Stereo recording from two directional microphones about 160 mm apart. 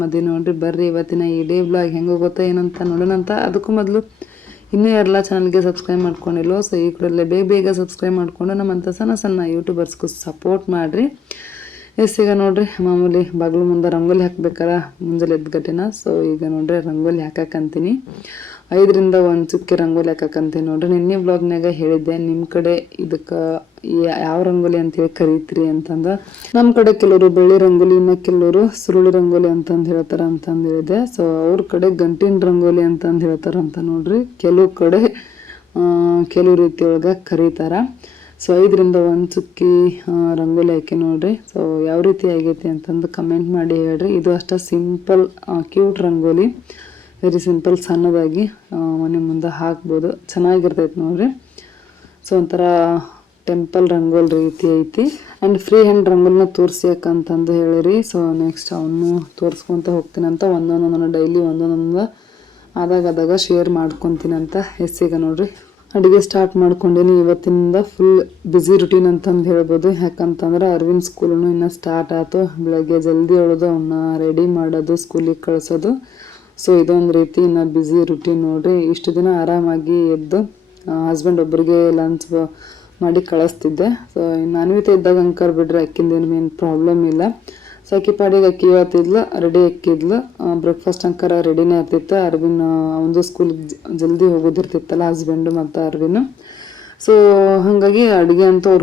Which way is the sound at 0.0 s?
15° left (ahead or behind).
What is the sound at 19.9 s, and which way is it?
Speech, 20° left (ahead or behind).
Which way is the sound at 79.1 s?
20° left (ahead or behind).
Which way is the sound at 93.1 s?
20° left (ahead or behind).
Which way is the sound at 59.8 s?
25° left (ahead or behind).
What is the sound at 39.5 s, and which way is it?
Speech, 15° left (ahead or behind).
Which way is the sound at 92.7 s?
10° right (ahead or behind).